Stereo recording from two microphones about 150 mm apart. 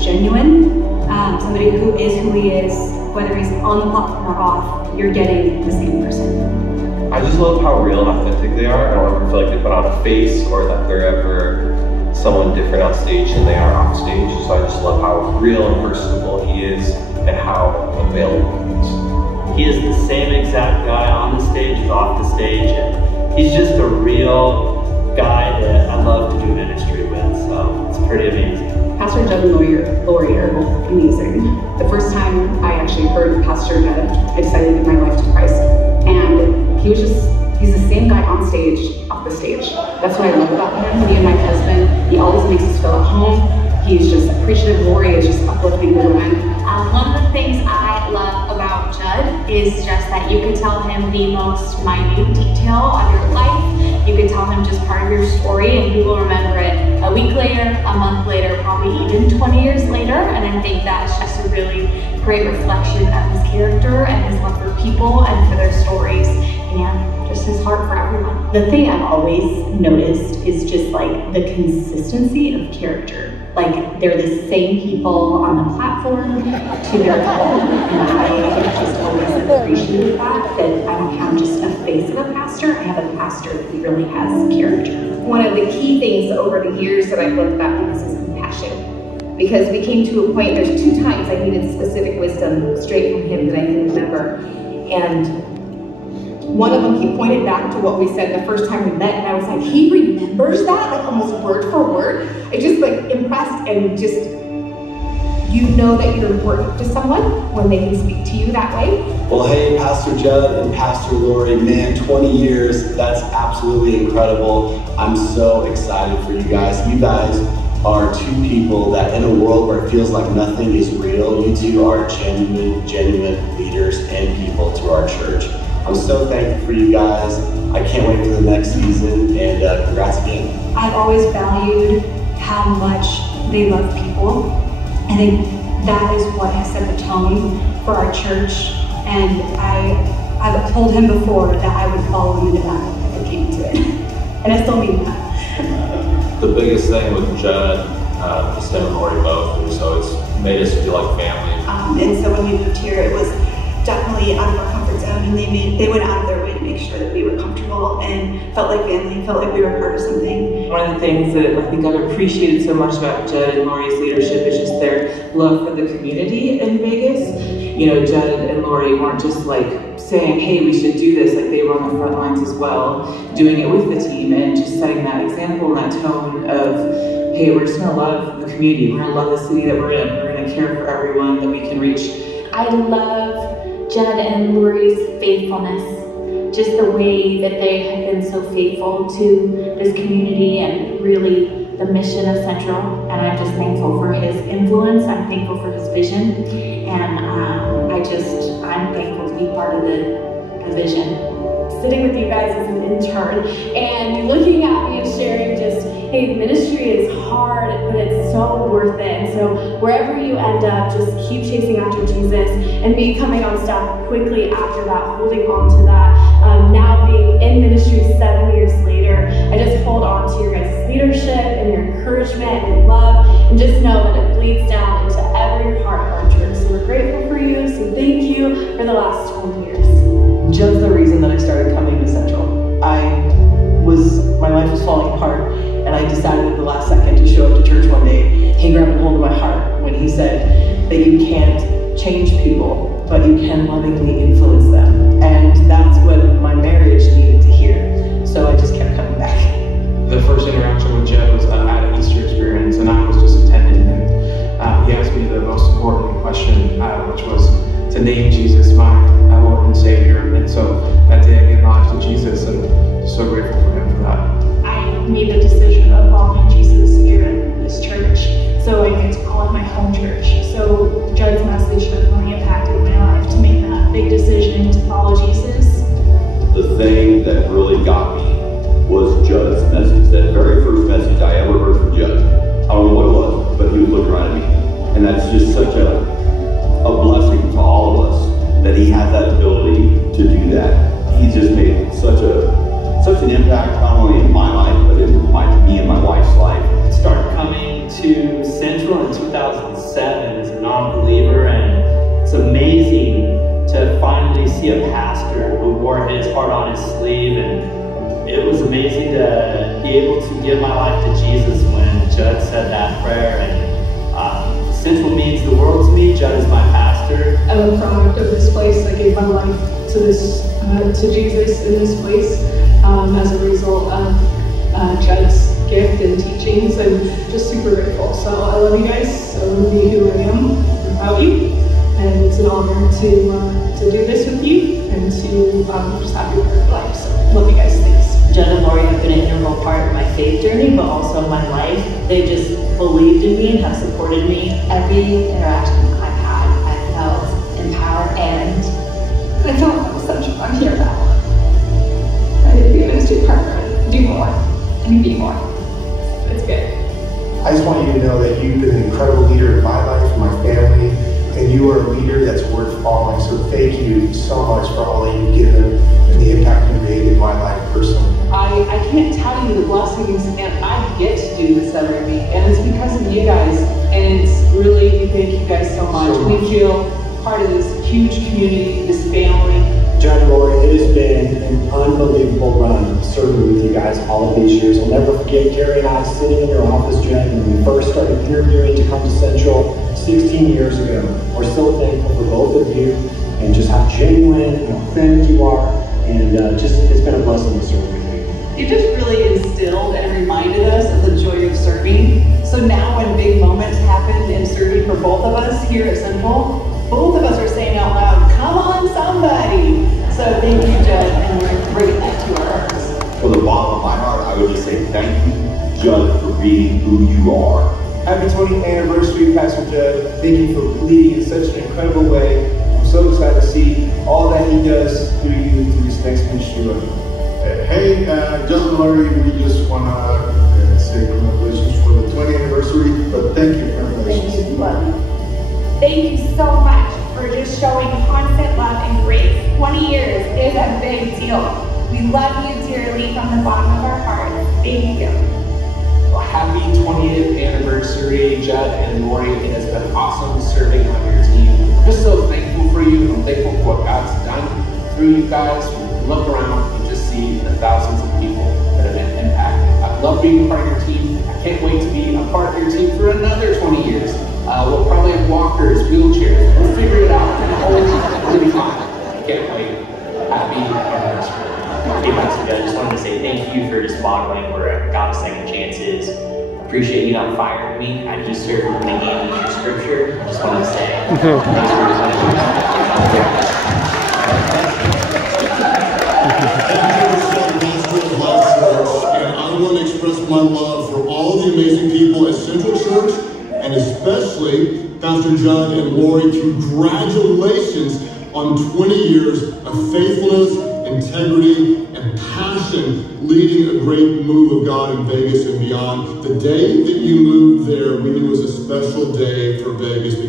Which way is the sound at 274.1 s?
25° left (ahead or behind).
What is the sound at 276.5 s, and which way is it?
Music, 25° left (ahead or behind).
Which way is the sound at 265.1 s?
25° left (ahead or behind).